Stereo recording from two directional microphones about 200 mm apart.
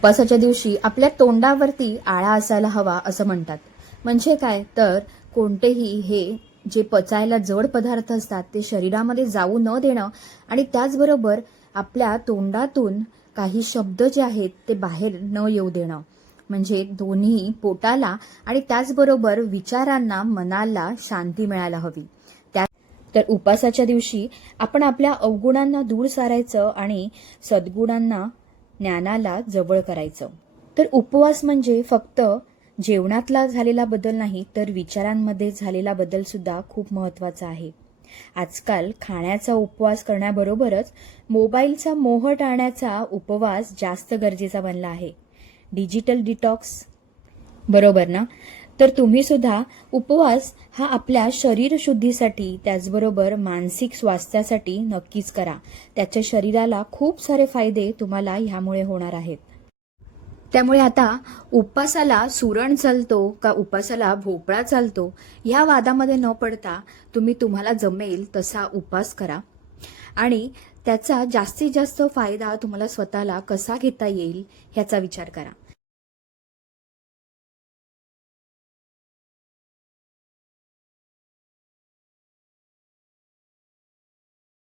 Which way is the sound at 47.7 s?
30° right (ahead or behind).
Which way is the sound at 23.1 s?
30° right (ahead or behind).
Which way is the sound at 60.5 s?
50° right (ahead or behind).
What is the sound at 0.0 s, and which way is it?
A woman's voice, 20° right (ahead or behind).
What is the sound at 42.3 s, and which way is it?
A woman's voice, 30° right (ahead or behind).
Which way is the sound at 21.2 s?
15° right (ahead or behind).